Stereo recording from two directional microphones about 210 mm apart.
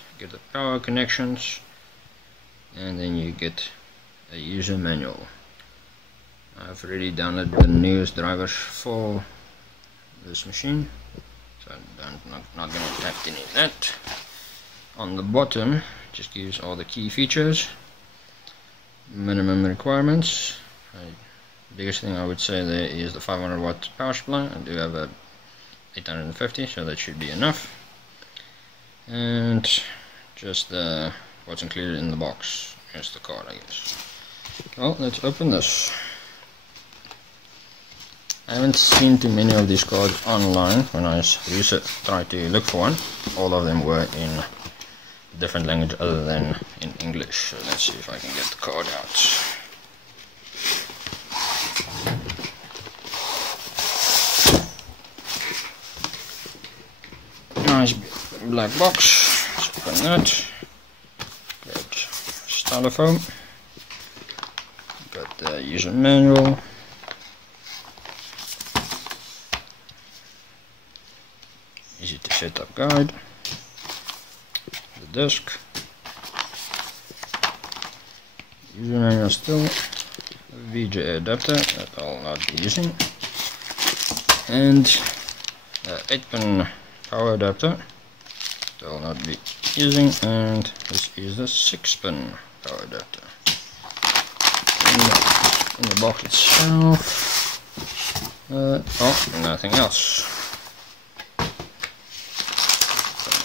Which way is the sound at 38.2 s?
20° left (ahead or behind).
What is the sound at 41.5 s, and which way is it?
Speech, 10° left (ahead or behind).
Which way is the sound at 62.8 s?
5° left (ahead or behind).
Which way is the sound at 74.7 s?
10° left (ahead or behind).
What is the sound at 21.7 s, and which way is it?
Speech, 5° left (ahead or behind).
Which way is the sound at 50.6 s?
35° left (ahead or behind).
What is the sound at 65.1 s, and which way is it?
Speech, 10° left (ahead or behind).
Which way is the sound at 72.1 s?
10° left (ahead or behind).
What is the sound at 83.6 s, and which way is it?
Crumpling, 10° left (ahead or behind).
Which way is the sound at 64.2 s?
15° left (ahead or behind).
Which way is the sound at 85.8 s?
10° left (ahead or behind).